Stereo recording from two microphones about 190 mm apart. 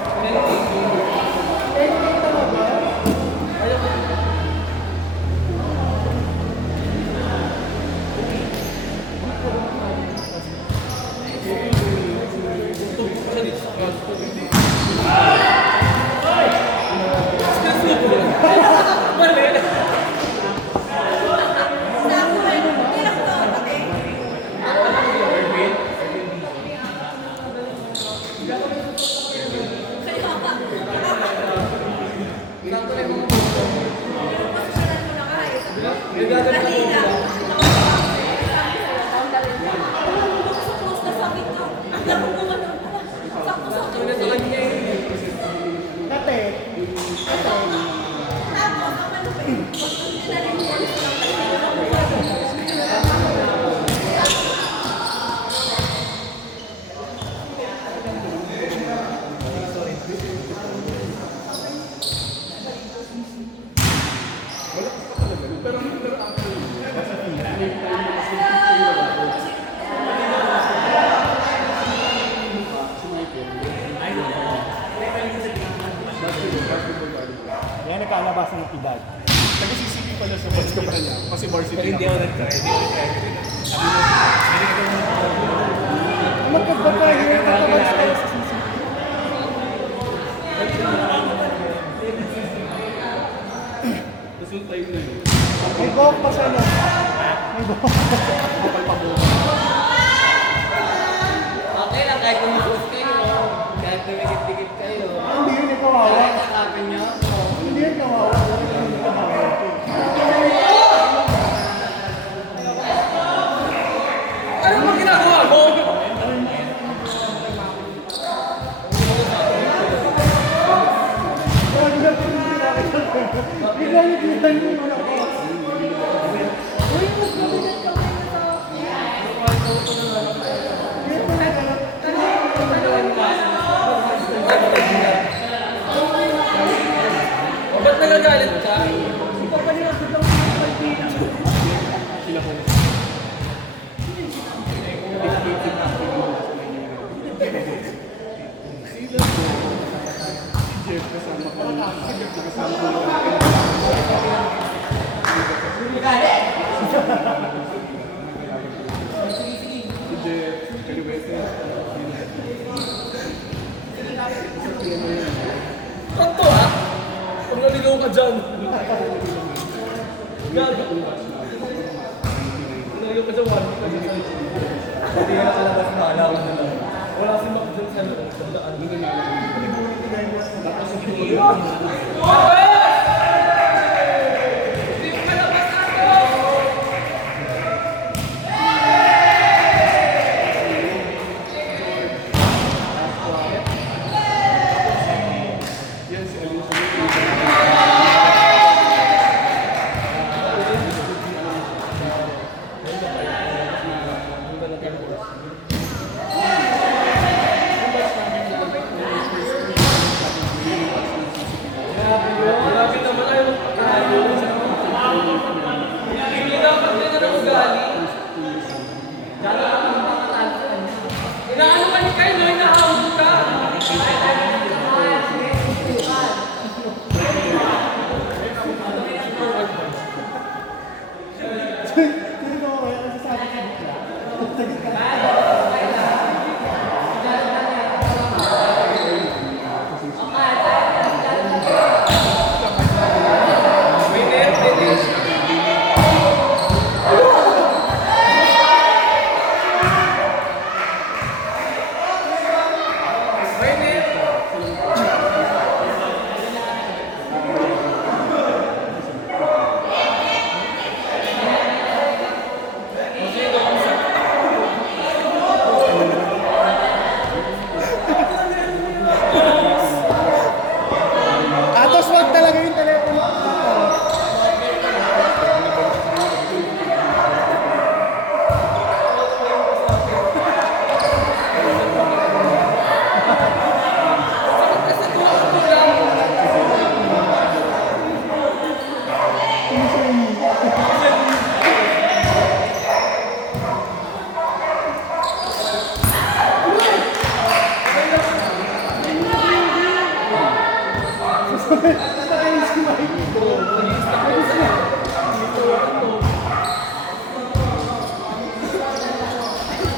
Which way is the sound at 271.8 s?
50° left (ahead or behind).